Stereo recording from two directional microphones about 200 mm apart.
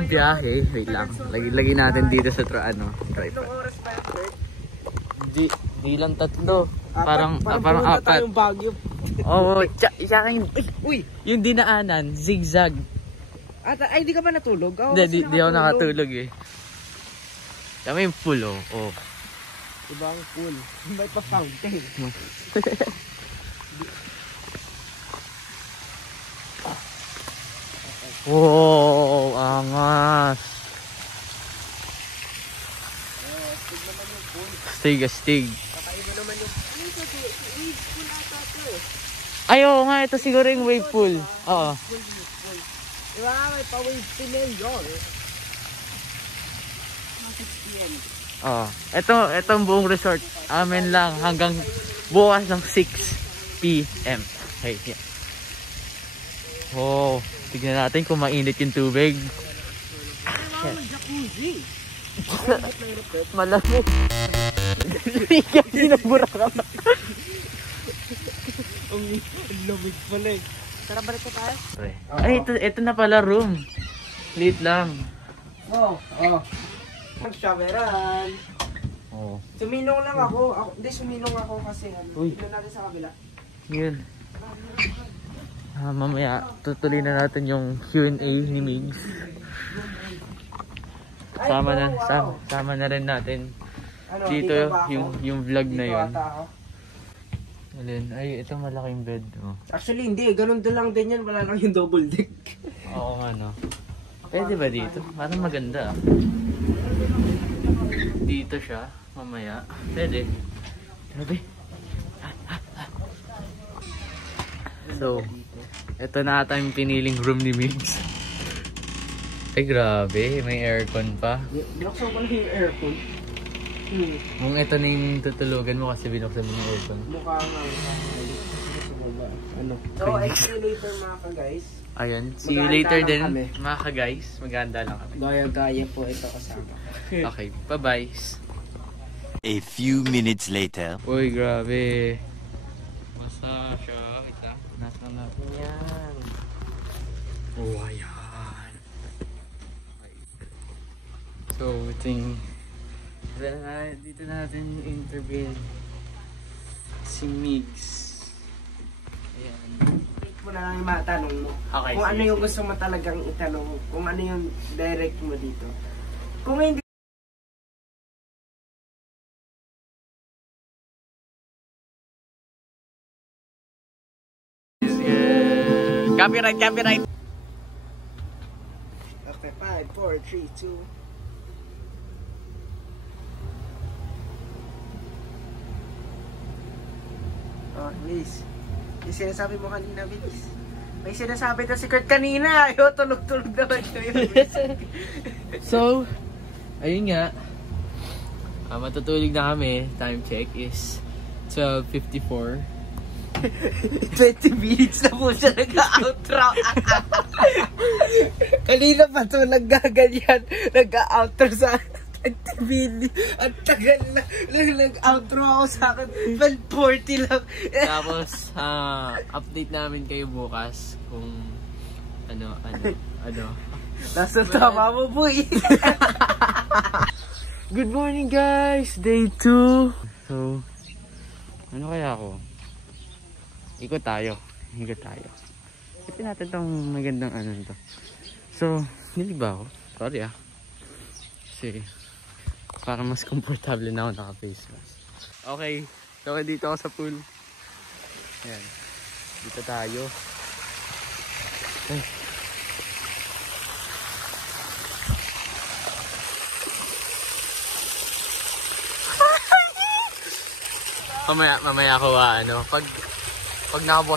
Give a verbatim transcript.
Biyahe, wait lang. Lagi, lagi natin dito sa ano, tripod. Ilang oras pa yun? Di, di lang tatlo. Apat, parang, parang, parang apat. Yung Baguio. Oo, isa kayong, uy, uy, yung dinaanan, zigzag. At, ay, di ka ba natulog? Oh, di, di, di ako nakatulog eh. Kami yung pool, oh. oh. Ibang pool. May pa fountain. Wow, angas. Astig naman yung pool. Astig, astig. Kakaiba naman yung pool. Wave pool ata ito eh. Ay, oo nga, ito siguro yung wave pool. Oo. Diba, may pa-wave pool yun. six p m Oo. Ito, itong buong resort. Amin lang hanggang bukas ng six p m Hey, yeah. Oh. Tignan natin kung mainit yung tubig. Ah, jacuzzi. Malamig. Kasi nagbura ka pa. Ang lamig pala eh. Tara, balik ko tayo. Ay, ito, ito na pala room. Lit lang. Oh, oh. Mag-showeran. Oh. Suminong lang ako. ako. Hindi, suminong ako kasi. Uy. Tignan natin sa kabila. Yun. Ah, mamaya tutuloy na natin yung Q and A ni Migs. Sama na, sama, sama na rin natin dito yung yung vlog na yun. Alin, ay ito malaking bed. Oh. Actually hindi, ganun din lang din yan, wala lang yung double deck. Oo nga no. Pwede ba dito? Parang maganda. Dito siya, mamaya. Pwede. Grabe. So, ito na ata yung piniling room ni Migs. Ay grabe, may aircon pa. Binuksan ko na yung aircon. Hmm. Kung ito na yung tutulugan mo kasi binuksan mo yung aircon. Mukha nga. Ano? So, I see you later mga ka-guys. Ayun, see you later din mga ka-guys. Maganda lang kami. Gaya-gaya po ito kasama. Okay, bye-bye. A few minutes later. Uy, grabe. Basta siya. Nasa natin yan. Oh, ayan. So, ito yung dito natin interview si Migs. Ayan. Click mo na lang yung matanong mo. Okay, kung sige, ano yung sige. Gusto mo talagang itanong. Kung ano yung direct mo dito. Kung hindi Copyright, copyright. Okay, five, four, three, two. Oh, Miss. Yung sinasabi mo kanina, Miss. May sinasabi na si Kurt kanina. Ayaw, tulog-tulog naman yun. So, ayun nga. Uh, matutulog na kami. Time check is twelve fifty-four. twenty minutes na po siya nag-outro. Kanina pa ito naggaganyan. Nag-outro sa twenty minutes. Ang tagal na. Nag-outro ako sa akin. twelve forty lang. Tapos, uh, update namin kayo bukas kung ano, ano, ano. Nasa tama mo, boy. Good morning, guys. Day two. So, ano kaya ako? Ikot tayo. Ikot tayo. Ito natin itong magandang ano nito. So, hindi ba ako? Sorry ah. Kasi, para mas komportable na ako naka-face mask. Okay. So, dito ako sa pool. Ayan. Dito tayo. Ay. Mamaya, mamaya ako ah, ano. Pag, pag nakabukas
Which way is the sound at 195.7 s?
5° right (ahead or behind).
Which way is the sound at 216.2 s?
Centre (ahead or behind).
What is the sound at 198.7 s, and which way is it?
Speech, centre (ahead or behind).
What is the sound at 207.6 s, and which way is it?
Speech, 20° right (ahead or behind).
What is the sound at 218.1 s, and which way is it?
Speech, 10° left (ahead or behind).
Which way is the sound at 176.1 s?
5° left (ahead or behind).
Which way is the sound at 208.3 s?
35° right (ahead or behind).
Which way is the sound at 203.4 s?
15° right (ahead or behind).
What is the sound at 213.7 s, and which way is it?
Speech, 45° right (ahead or behind).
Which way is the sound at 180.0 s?
35° right (ahead or behind).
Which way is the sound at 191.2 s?
Centre (ahead or behind).